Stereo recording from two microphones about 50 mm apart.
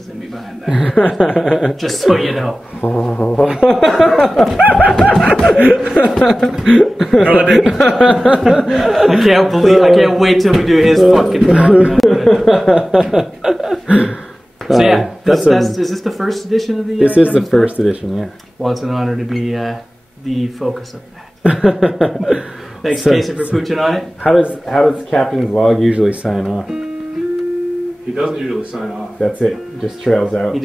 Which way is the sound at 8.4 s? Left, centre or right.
Centre.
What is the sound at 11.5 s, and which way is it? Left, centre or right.
A man's voice, right.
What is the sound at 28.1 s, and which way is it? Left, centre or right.
Speech, centre.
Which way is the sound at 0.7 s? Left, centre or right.
Centre.